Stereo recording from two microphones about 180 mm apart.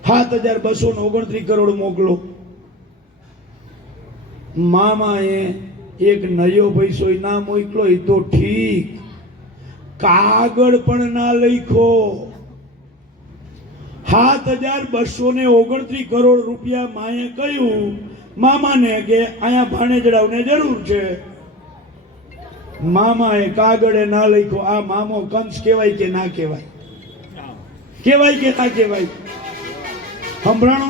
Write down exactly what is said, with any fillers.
સાત હજાર બસો ને ઓગણત્રીસ કરોડ મોકલો. મામાએ એક નયો પૈસો ના મોકલો એ તો ઠીક, કાગળ પણ ના લખો. સાત હજાર બસો ને ઓગણત્રીસ કરોડ રૂપિયા માએ કહ્યું મામાને કે અહીંયા ભાણેજડાઓને જરૂર છે. મામાએ કાગળે ના લખો. આ મામો કંસ કહેવાય કે ના કહેવાય? કહેવાય કે ના કહેવાય? સંભળાણો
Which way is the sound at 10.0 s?
40° right (ahead or behind).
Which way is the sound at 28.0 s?
45° right (ahead or behind).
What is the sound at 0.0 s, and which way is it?
A man's voice, 45° right (ahead or behind).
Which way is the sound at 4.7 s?
45° right (ahead or behind).